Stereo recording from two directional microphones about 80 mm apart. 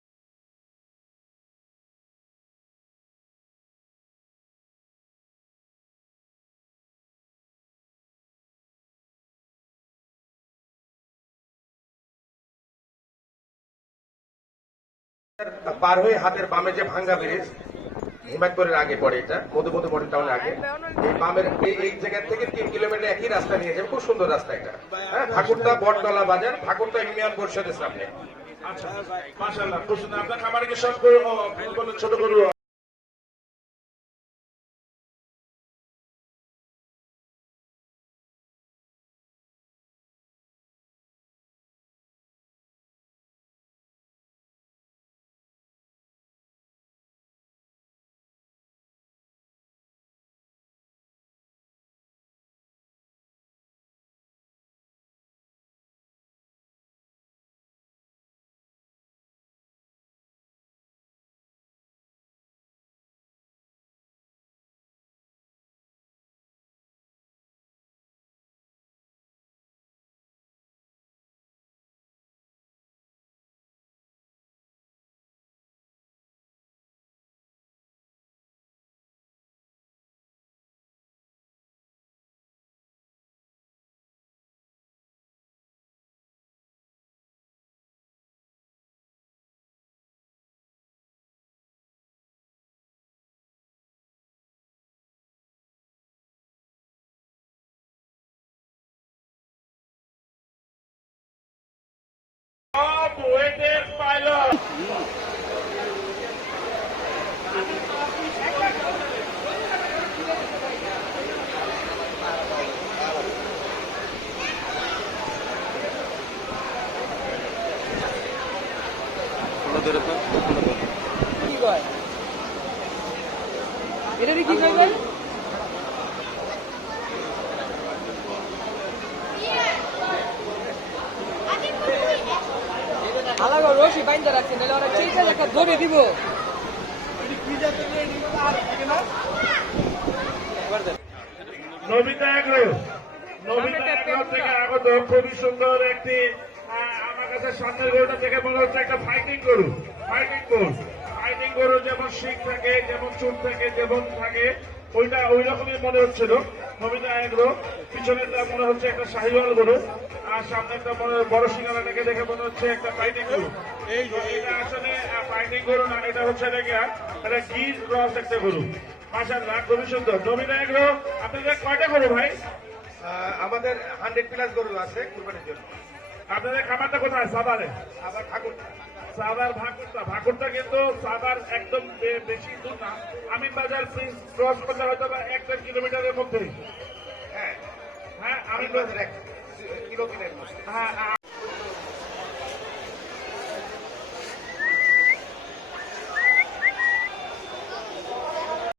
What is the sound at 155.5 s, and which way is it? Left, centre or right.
A man's voice, right.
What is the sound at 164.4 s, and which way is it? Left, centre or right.
A man's voice, centre.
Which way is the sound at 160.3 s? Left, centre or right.
Centre.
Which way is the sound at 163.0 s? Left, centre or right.
Centre.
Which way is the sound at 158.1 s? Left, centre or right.
Centre.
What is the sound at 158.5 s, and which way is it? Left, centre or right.
A man's voice, right.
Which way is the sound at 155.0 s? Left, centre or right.
Right.